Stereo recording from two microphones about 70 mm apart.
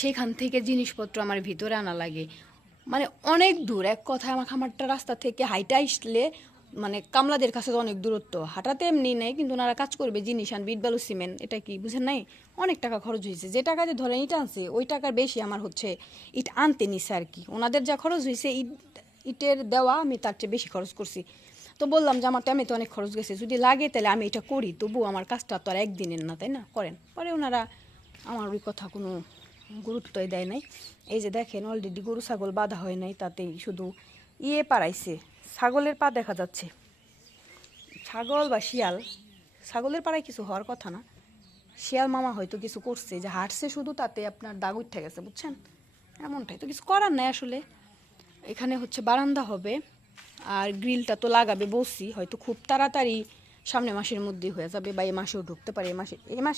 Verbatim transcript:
সেখান থেকে জিনিসপত্র আমার ভিতরে আনা লাগে, মানে অনেক দূর। এক কথায় আমার খামারটা রাস্তা থেকে হাইটা আসলে মানে কামলাদের কাছে অনেক দূরত্ব, হাঁটাতে এমনি নেই, কিন্তু ওনারা কাজ করবে, জিনিস আনবে, ইট বালু সিমেন্ট, এটা কি বুঝেন নাই? অনেক টাকা খরচ হয়েছে। যে টাকাতে ধরেন ইট আনছে ওই টাকার বেশি আমার হচ্ছে ইট আনতে নিছে আর কি। ওনাদের যা খরচ হয়েছে ইট ইটের দেওয়া আমি তার চেয়ে বেশি খরচ করছি। তো বললাম যে আমার তো আমি তো অনেক খরচ গেছে, যদি লাগে তাহলে আমি এটা করি, তবু আমার কাজটা তো আর একদিনের না, তাই না, করেন। পরে ওনারা আমার ওই কথা কোনো গুরুত্বই দেয় নাই। এই যে দেখেন অলরেডি গরু ছাগল বাঁধা হয় নাই, তাতেই শুধু ইয়ে পাড়াইছে, ছাগলের পা দেখা যাচ্ছে। ছাগল বা শিয়াল, ছাগলের পাড়ায় কিছু হওয়ার কথা না, শিয়াল মামা হয়তো কিছু করছে, যে হাঁটছে শুধু, তাতে আপনার দাগ উঠে গেছে, বুঝছেন, এমনটাই। তো কিছু করার নাই আসলে। এখানে হচ্ছে বারান্দা হবে, আর গ্রিলটা তো লাগাবে বসি, হয়তো খুব তাড়াতাড়ি সামনে মাসের মধ্যেই হয়ে যাবে, বা এই মাসেও ঢুকতে পারে। এই মাসে এই মাস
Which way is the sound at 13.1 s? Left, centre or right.
Left.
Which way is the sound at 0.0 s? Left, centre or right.
Left.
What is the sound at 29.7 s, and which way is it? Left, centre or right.
Speech, left.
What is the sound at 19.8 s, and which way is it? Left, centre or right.
A woman's voice, left.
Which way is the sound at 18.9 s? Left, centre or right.
Left.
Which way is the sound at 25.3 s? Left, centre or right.
Left.